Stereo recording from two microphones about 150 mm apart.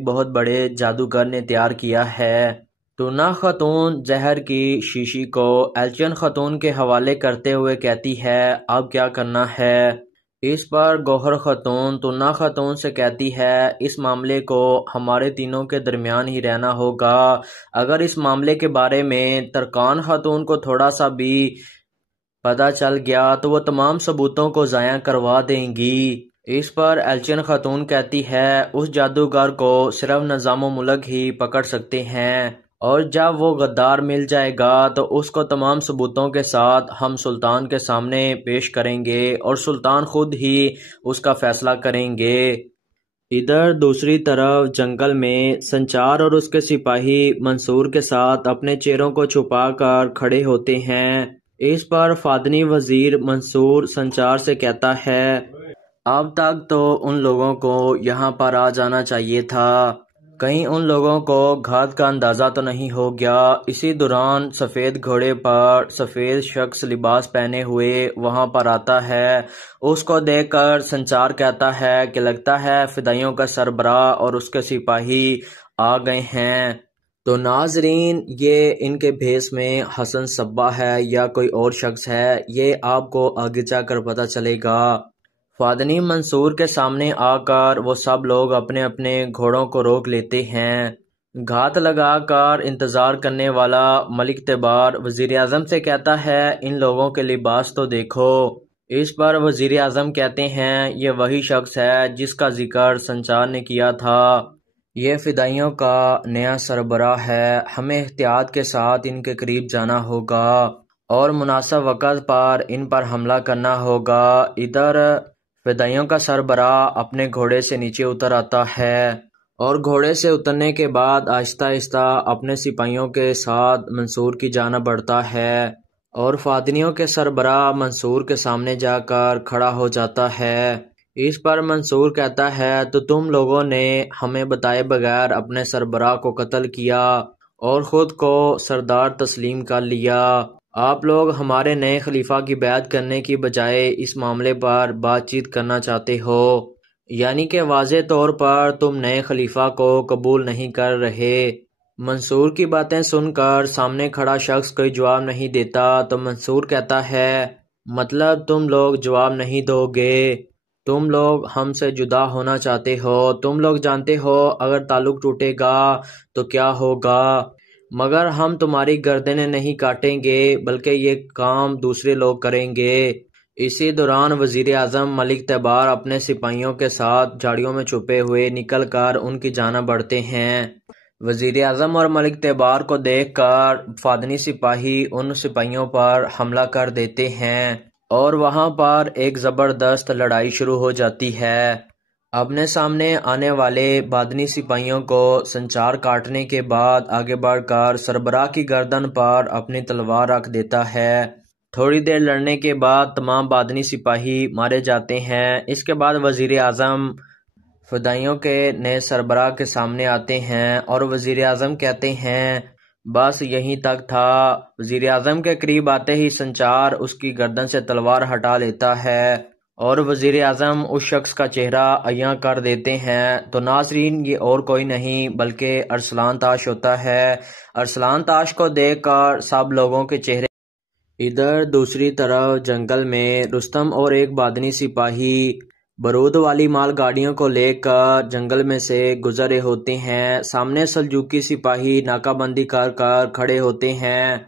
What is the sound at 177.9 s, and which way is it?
Speech, 15° right (ahead or behind).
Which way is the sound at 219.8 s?
10° right (ahead or behind).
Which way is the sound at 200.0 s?
20° right (ahead or behind).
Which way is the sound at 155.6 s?
15° right (ahead or behind).